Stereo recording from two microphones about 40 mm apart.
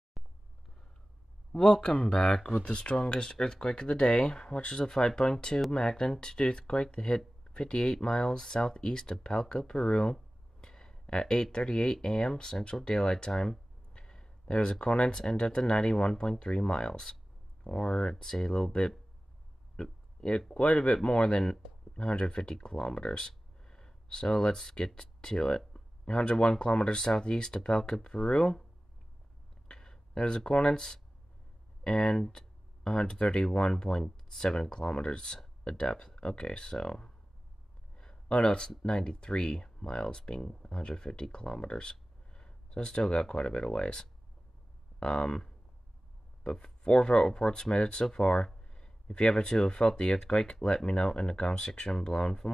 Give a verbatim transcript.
Welcome back with the strongest earthquake of the day, which is a five point two magnitude earthquake that hit fifty-eight miles southeast of Palco, Peru at eight thirty-eight a m Central Daylight Time. There is a coordinates and depth of ninety-one point three miles, or I'd say a little bit, yeah, quite a bit more than one hundred fifty kilometers. So let's get to it. one hundred one kilometers southeast of Palco, Peru. There's the coordinates, and one hundred thirty-one point seven kilometers of depth. Okay, so oh no, it's ninety-three miles, being one hundred fifty kilometers. So it's still got quite a bit of ways. Um, but four felt reports submitted so far. If you ever too have felt the earthquake, let me know in the comment section below.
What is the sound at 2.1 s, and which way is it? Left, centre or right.
Speech, centre.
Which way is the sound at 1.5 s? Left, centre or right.
Left.